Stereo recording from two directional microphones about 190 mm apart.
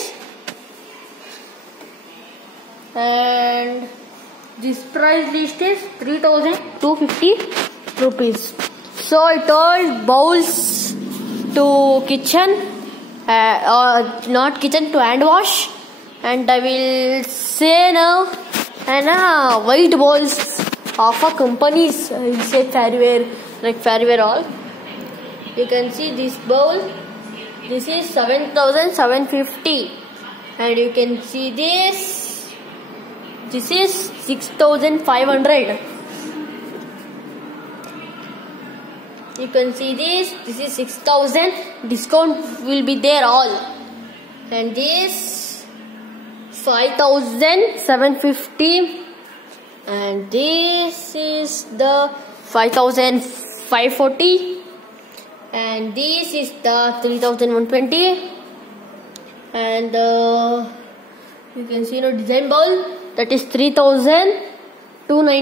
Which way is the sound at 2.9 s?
25° right (ahead or behind).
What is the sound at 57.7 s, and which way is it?
A woman's voice, 10° right (ahead or behind).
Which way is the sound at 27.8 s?
35° right (ahead or behind).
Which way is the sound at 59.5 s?
35° right (ahead or behind).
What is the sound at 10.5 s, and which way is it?
Female singing, centre (ahead or behind).